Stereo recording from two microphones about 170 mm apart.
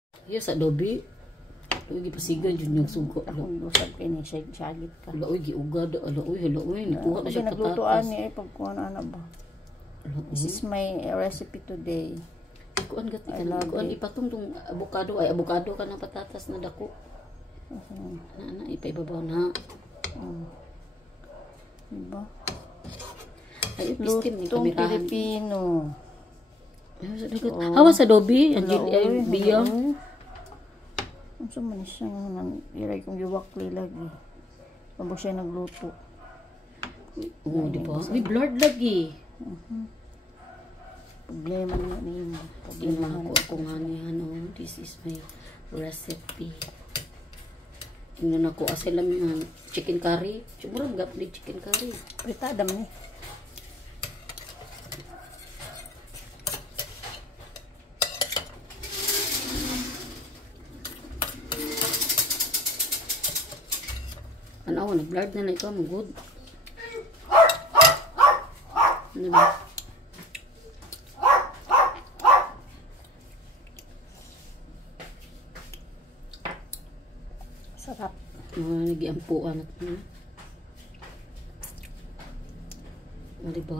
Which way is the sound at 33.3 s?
10° left (ahead or behind).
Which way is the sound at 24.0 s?
5° left (ahead or behind).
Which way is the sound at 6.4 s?
5° left (ahead or behind).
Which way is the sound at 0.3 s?
10° left (ahead or behind).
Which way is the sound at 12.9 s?
10° left (ahead or behind).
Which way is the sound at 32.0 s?
5° left (ahead or behind).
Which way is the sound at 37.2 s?
5° right (ahead or behind).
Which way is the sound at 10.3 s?
15° left (ahead or behind).